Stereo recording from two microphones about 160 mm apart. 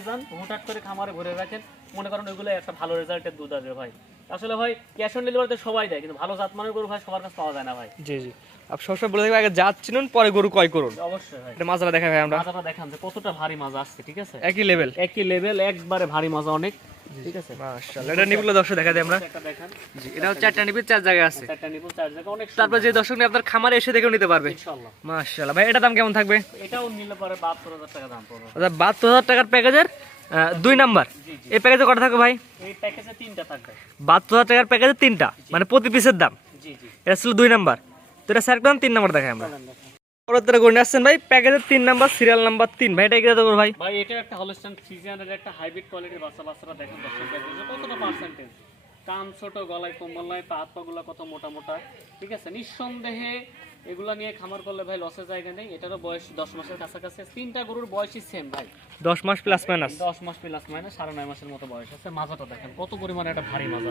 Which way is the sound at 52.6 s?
50° left (ahead or behind).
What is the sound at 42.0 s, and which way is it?
Speech, 10° right (ahead or behind).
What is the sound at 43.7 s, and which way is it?
Speech, 35° left (ahead or behind).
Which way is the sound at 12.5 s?
15° left (ahead or behind).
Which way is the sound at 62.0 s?
45° left (ahead or behind).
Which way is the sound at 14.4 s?
5° right (ahead or behind).